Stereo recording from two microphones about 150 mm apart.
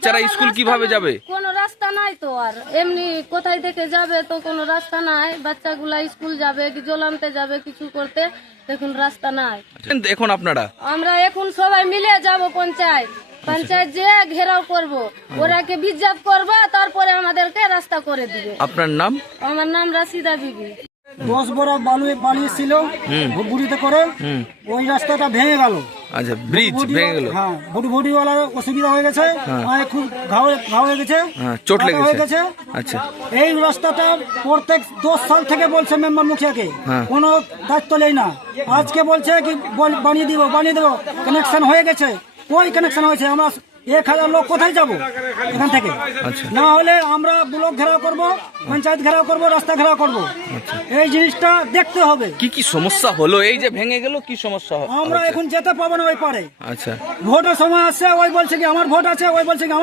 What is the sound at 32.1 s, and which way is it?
A man's voice, 40° right (ahead or behind).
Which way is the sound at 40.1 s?
40° right (ahead or behind).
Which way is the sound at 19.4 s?
40° right (ahead or behind).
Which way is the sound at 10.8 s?
40° right (ahead or behind).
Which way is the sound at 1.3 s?
40° right (ahead or behind).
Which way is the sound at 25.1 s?
35° right (ahead or behind).